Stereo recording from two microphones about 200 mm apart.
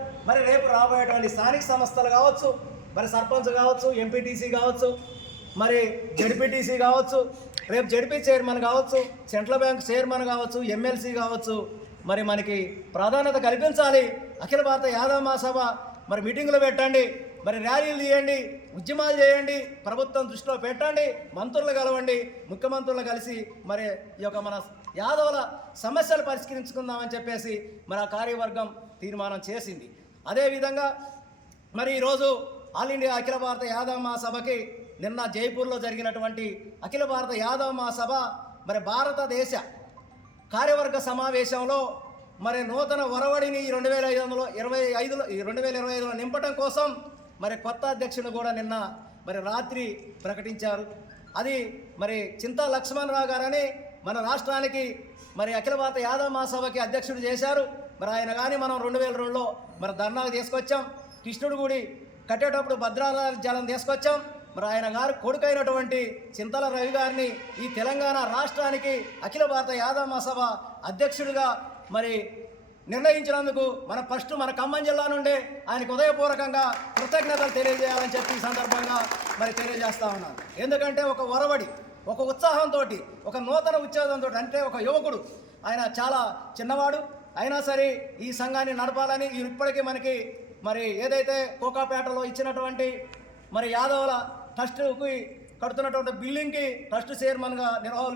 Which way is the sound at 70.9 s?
25° left (ahead or behind).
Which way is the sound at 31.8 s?
Centre (ahead or behind).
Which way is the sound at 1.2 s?
30° right (ahead or behind).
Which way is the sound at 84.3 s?
20° left (ahead or behind).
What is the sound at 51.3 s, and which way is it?
A man's voice, centre (ahead or behind).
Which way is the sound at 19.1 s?
Centre (ahead or behind).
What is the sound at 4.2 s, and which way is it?
A man's voice, 30° right (ahead or behind).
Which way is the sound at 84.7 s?
Centre (ahead or behind).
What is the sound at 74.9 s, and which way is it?
A man's voice, 20° left (ahead or behind).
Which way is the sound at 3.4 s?
40° right (ahead or behind).